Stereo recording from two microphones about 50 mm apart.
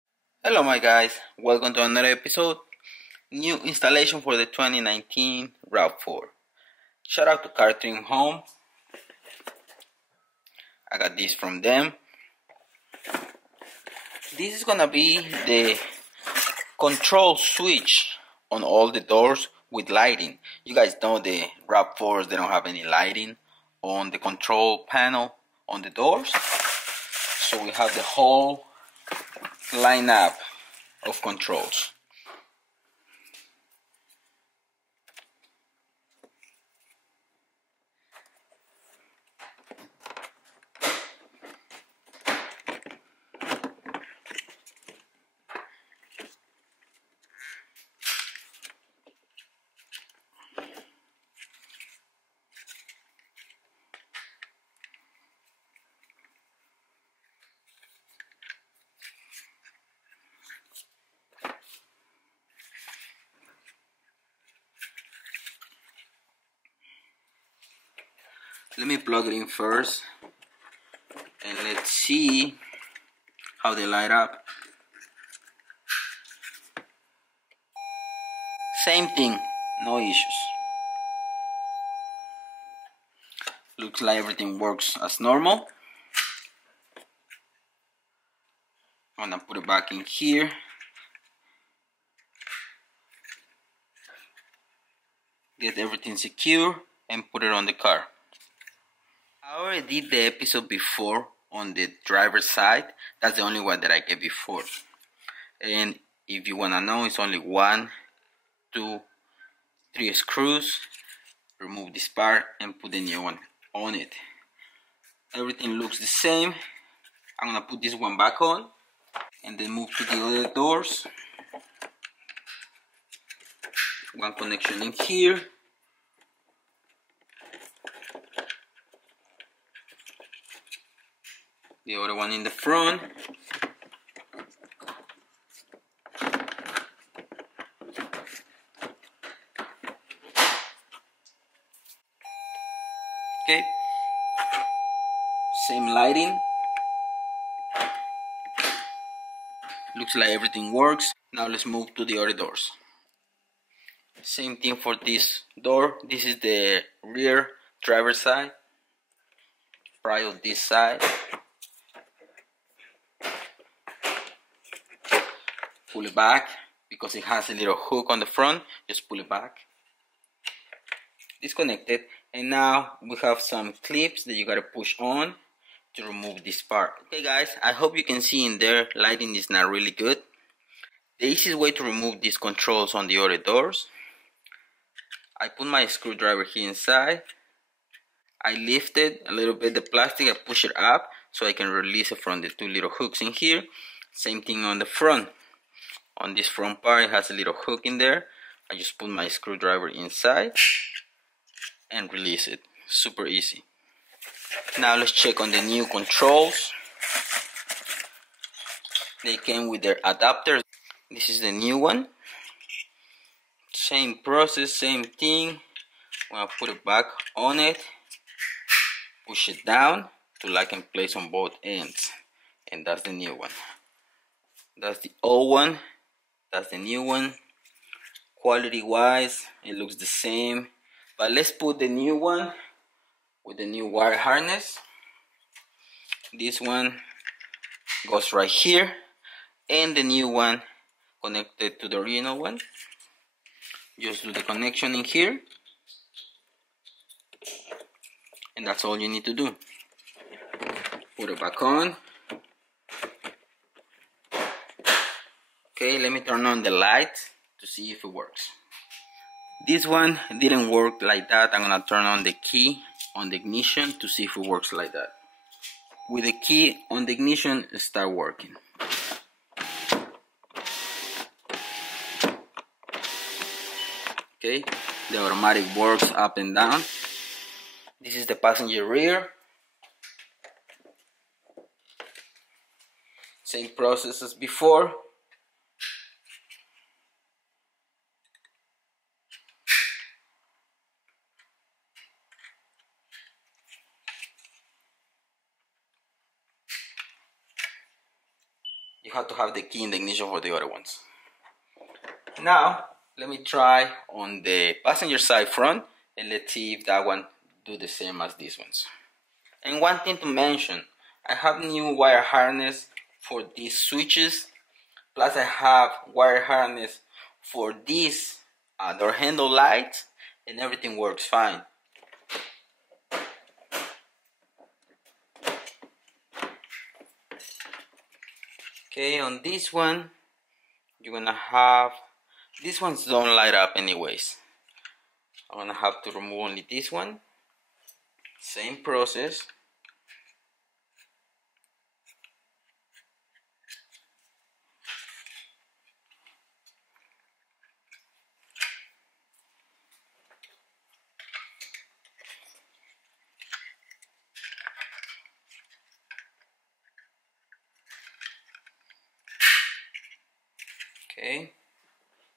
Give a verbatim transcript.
Hello my guys, welcome to another episode. New installation for the twenty nineteen RAV four. Shout out to Cartrim Home. I got this from them. This is gonna be the control switch on all the doors with lighting. You guys know the RAV fours, they don't have any lighting on the control panel on the doors. So we have the whole lineup of controls. Let me plug it in first and let's see how they light up. Same thing, no issues. Looks like everything works as normal. I'm gonna put it back in here. Get everything secure and put it on the car. I already did the episode before on the driver's side. That's the only one that I did before. And if you want to know, it's only one, two, three screws. Remove this part and put the new one on it. Everything looks the same. I'm going to put this one back on and then move to the other doors. One connection in here. The other one in the front. Okay. Same lighting. Looks like everything works. Now let's move to the other doors. Same thing for this door. This is the rear driver's side. Prior this side. Pull it back because it has a little hook on the front. Just pull it back. Disconnected. And now we have some clips that you gotta push on to remove this part. Okay guys, I hope you can see in there lighting is not really good. The easiest way to remove these controls on the other doors, I put my screwdriver here inside. I lifted a little bit the plastic, I push it up so I can release it from the two little hooks in here. Same thing on the front. On this front part, it has a little hook in there. I just put my screwdriver inside and release it. Super easy. Now let's check on the new controls. They came with their adapters. This is the new one. Same process, same thing. I'm gonna put it back on it. Push it down to lock in place on both ends. And that's the new one. That's the old one. That's the new one. Quality wise, it looks the same. But let's put the new one with the new wire harness. This one goes right here. And the new one connected to the original one. Just do the connection in here. And that's all you need to do. Put it back on. Okay, let me turn on the light to see if it works. This one didn't work like that. I'm gonna turn on the key on the ignition to see if it works like that. With the key on the ignition, it start working. Okay, the automatic works up and down. This is the passenger rear. Same process as before. You have to have the key in the ignition for the other ones. Now, let me try on the passenger side front and let's see if that one do the same as these ones. And one thing to mention, I have new wire harness for these switches, plus I have wire harness for these uh, door handle lights, and everything works fine. Okay, on this one, you're gonna have, these ones don't light up anyways. I'm gonna have to remove only this one. Same process. Okay.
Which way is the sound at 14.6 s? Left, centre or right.
Centre.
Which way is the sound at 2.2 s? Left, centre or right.
Right.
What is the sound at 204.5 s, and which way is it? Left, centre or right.
Speech, centre.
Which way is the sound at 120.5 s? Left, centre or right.
Left.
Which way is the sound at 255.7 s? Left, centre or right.
Right.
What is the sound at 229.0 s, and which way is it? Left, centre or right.
Speech, right.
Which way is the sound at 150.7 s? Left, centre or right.
Centre.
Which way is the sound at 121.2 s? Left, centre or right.
Centre.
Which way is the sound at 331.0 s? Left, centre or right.
Centre.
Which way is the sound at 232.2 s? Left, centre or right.
Centre.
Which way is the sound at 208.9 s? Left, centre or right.
Centre.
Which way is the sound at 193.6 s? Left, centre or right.
Centre.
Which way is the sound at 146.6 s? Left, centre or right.
Centre.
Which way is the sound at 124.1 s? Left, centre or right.
Centre.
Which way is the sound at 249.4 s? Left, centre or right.
Centre.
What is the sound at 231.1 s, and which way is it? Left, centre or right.
Speech, right.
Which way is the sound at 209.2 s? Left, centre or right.
Right.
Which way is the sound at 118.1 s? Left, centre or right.
Centre.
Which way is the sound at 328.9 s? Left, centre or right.
Centre.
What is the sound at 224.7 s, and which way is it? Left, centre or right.
Speech, right.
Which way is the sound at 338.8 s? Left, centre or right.
Centre.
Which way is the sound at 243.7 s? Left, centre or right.
Centre.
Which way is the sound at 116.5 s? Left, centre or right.
Centre.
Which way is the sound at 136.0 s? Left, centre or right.
Centre.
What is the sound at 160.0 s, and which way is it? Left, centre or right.
Speech, right.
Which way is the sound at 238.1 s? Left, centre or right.
Centre.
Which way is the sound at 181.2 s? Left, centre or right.
Right.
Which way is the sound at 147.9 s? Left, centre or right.
Centre.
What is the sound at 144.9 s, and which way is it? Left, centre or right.
Busy signal, centre.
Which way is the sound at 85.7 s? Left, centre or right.
Centre.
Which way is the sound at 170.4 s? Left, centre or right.
Centre.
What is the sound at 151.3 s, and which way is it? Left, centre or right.
Speech, right.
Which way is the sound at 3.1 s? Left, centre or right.
Centre.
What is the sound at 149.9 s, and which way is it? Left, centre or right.
Speech, centre.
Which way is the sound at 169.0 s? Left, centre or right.
Centre.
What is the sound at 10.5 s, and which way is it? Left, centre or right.
Speech, right.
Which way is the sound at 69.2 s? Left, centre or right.
Centre.